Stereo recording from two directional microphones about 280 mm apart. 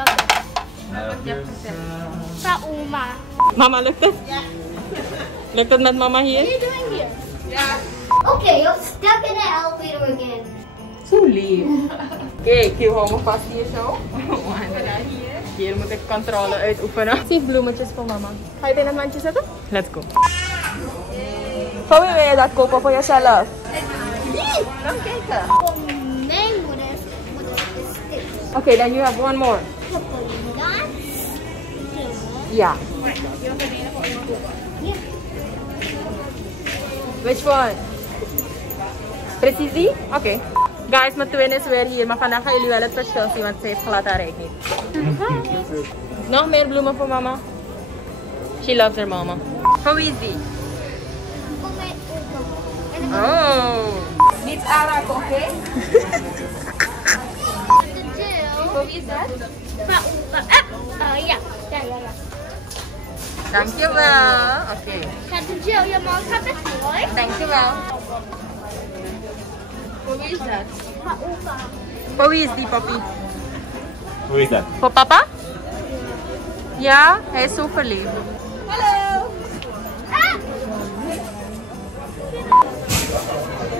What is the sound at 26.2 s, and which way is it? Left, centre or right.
Children playing, left.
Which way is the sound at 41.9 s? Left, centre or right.
Centre.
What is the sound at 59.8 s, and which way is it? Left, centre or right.
Speech, right.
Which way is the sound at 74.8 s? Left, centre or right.
Centre.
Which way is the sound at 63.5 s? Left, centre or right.
Centre.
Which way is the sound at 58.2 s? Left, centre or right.
Right.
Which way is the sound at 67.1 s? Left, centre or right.
Centre.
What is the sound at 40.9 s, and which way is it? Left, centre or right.
A woman's voice, centre.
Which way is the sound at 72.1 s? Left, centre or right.
Centre.